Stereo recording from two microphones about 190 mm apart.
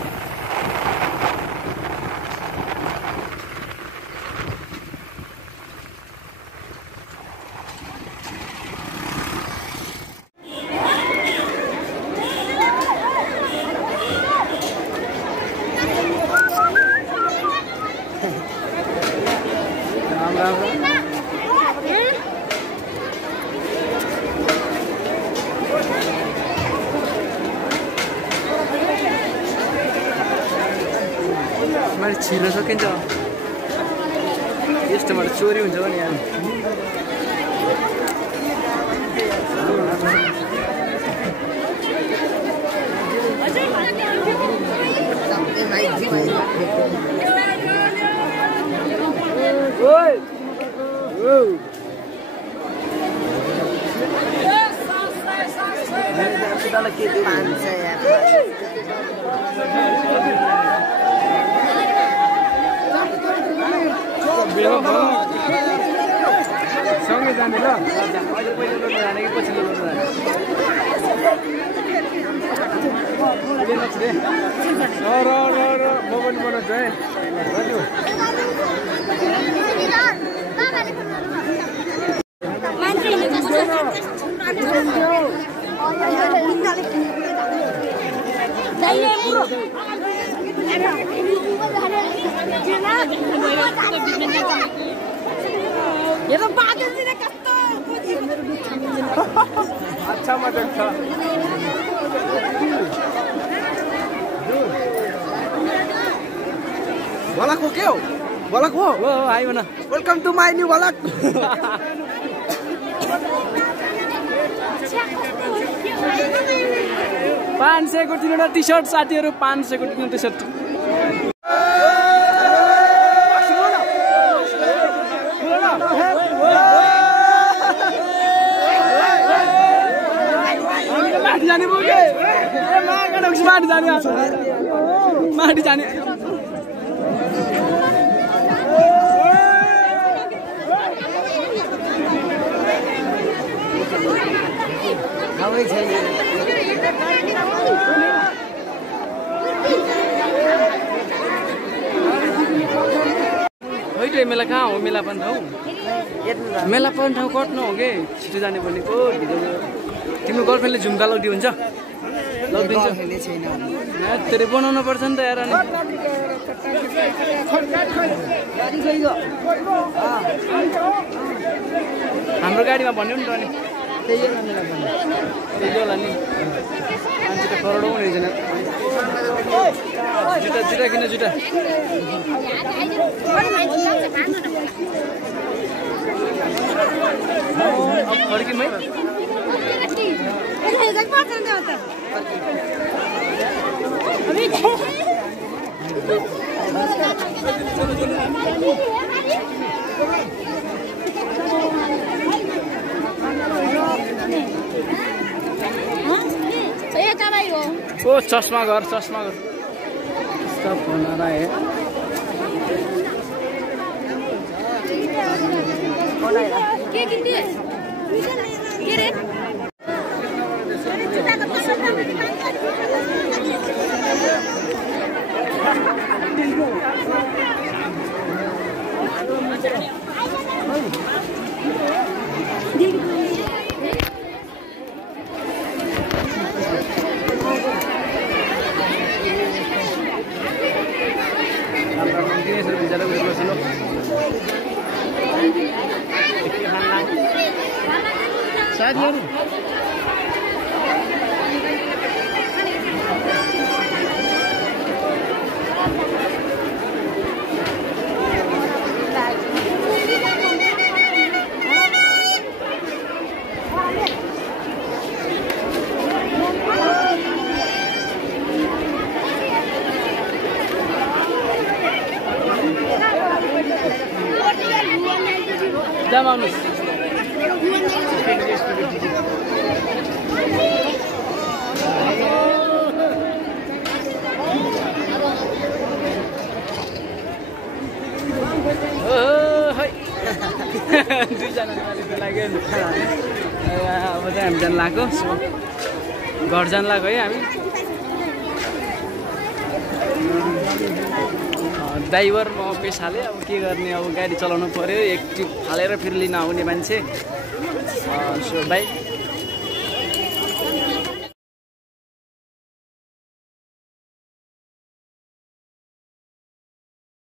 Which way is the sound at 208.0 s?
5° right (ahead or behind).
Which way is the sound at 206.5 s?
55° left (ahead or behind).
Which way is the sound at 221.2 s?
15° right (ahead or behind).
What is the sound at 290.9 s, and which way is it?
Speech, centre (ahead or behind).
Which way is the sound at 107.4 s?
Centre (ahead or behind).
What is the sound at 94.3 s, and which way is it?
Speech, 15° right (ahead or behind).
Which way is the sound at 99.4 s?
25° left (ahead or behind).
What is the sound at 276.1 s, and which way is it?
Speech, 25° right (ahead or behind).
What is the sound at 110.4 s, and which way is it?
A man's voice, 20° right (ahead or behind).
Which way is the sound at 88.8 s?
25° left (ahead or behind).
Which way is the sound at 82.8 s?
Centre (ahead or behind).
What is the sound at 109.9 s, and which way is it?
Speech, 5° right (ahead or behind).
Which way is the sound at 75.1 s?
30° left (ahead or behind).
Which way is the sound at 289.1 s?
Centre (ahead or behind).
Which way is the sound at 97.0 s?
40° right (ahead or behind).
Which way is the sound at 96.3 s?
25° right (ahead or behind).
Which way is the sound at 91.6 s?
25° left (ahead or behind).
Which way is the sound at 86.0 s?
25° left (ahead or behind).